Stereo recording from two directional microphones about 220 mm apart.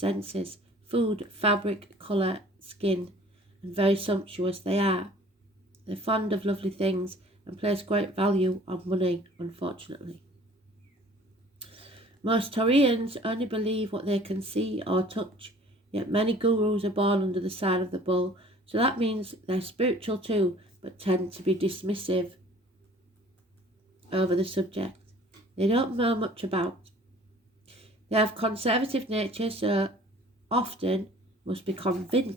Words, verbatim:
senses, food, fabric, colour, skin, and very sumptuous they are. They're fond of lovely things and place great value on money, unfortunately. Most Taurians only believe what they can see or touch, yet many gurus are born under the sign of the bull, so that means they're spiritual too, but tend to be dismissive over the subject. They don't know much about. They have conservative nature, so often must be convinced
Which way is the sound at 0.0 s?
25° right (ahead or behind).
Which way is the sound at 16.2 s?
25° right (ahead or behind).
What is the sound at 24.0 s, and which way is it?
Speech, 25° right (ahead or behind).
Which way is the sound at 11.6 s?
25° right (ahead or behind).